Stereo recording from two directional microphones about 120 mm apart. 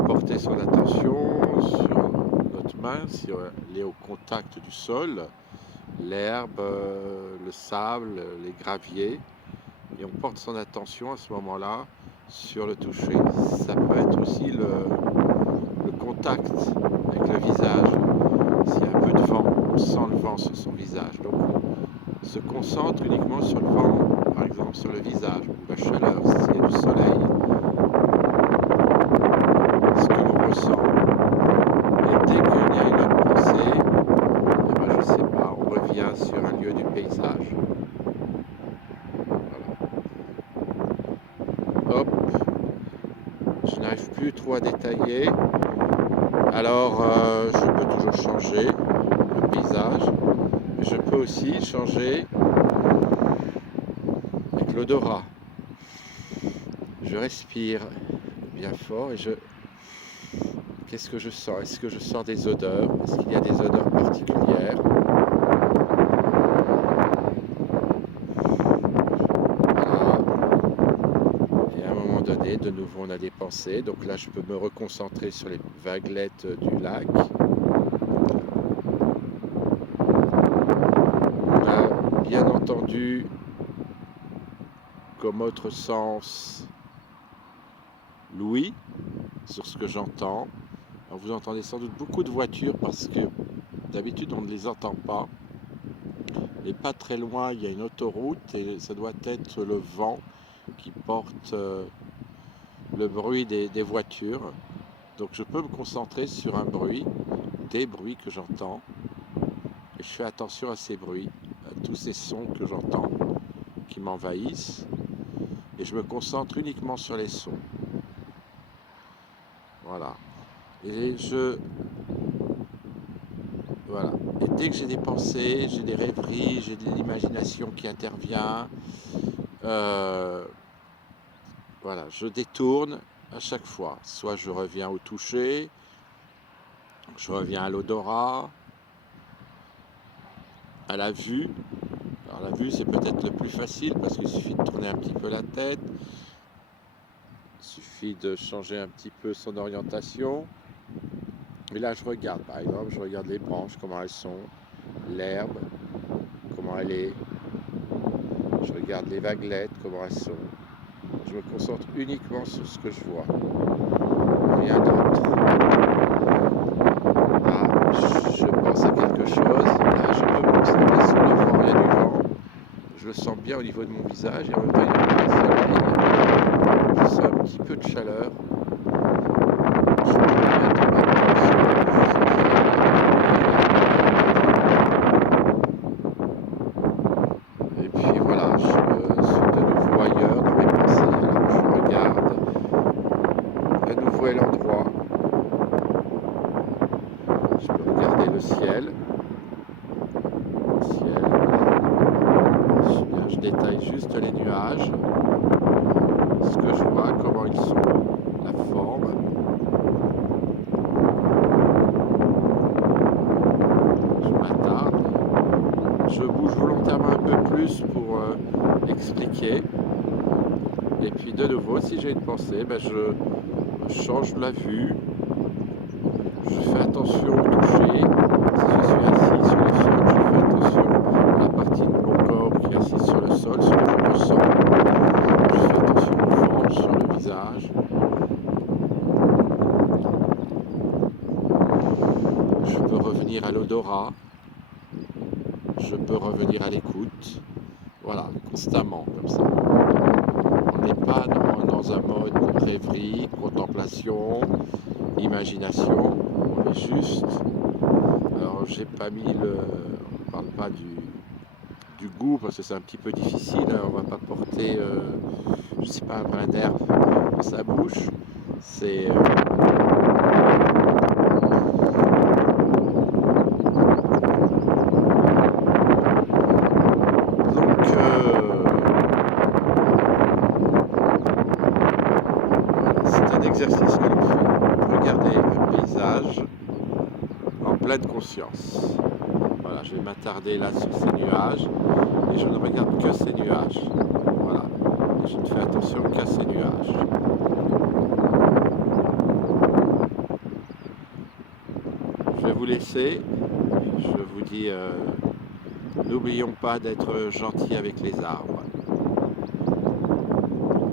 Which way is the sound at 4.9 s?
40° left (ahead or behind).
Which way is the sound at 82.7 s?
40° left (ahead or behind).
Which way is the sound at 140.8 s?
45° left (ahead or behind).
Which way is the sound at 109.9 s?
45° left (ahead or behind).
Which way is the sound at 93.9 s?
50° left (ahead or behind).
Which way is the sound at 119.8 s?
35° left (ahead or behind).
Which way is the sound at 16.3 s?
30° left (ahead or behind).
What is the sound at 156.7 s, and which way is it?
Speech, 30° left (ahead or behind).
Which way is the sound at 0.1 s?
30° left (ahead or behind).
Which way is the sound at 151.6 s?
35° left (ahead or behind).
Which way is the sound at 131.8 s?
40° left (ahead or behind).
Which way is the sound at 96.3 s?
50° left (ahead or behind).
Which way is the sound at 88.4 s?
45° left (ahead or behind).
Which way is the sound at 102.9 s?
45° left (ahead or behind).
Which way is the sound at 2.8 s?
35° left (ahead or behind).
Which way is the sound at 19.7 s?
15° right (ahead or behind).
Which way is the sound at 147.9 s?
35° left (ahead or behind).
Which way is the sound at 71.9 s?
35° left (ahead or behind).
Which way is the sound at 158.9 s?
30° left (ahead or behind).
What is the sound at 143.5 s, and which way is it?
Speech, 50° left (ahead or behind).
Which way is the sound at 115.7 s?
45° left (ahead or behind).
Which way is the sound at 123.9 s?
40° left (ahead or behind).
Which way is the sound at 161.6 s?
30° left (ahead or behind).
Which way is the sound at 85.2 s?
35° left (ahead or behind).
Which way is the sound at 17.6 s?
30° left (ahead or behind).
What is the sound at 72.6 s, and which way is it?
Speech, 35° left (ahead or behind).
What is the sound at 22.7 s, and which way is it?
Speech, 35° left (ahead or behind).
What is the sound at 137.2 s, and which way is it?
Speech, 40° left (ahead or behind).